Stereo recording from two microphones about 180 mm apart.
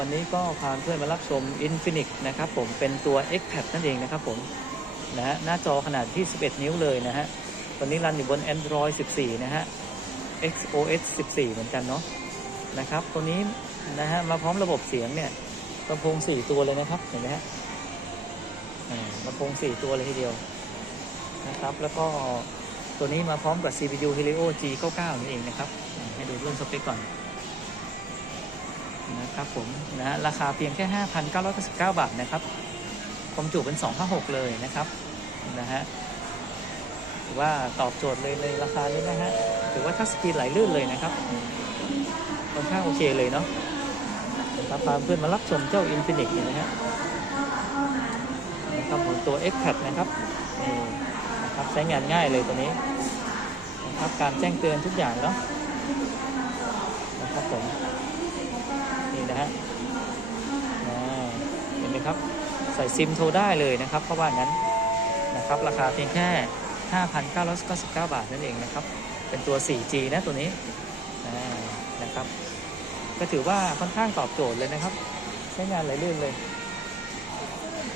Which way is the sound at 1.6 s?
5° left (ahead or behind).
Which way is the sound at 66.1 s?
5° left (ahead or behind).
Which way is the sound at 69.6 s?
5° left (ahead or behind).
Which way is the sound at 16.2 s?
25° left (ahead or behind).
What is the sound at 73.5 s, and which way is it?
Speech, 5° left (ahead or behind).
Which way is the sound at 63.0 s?
5° left (ahead or behind).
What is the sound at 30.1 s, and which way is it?
Speech, 5° left (ahead or behind).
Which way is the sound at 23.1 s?
20° left (ahead or behind).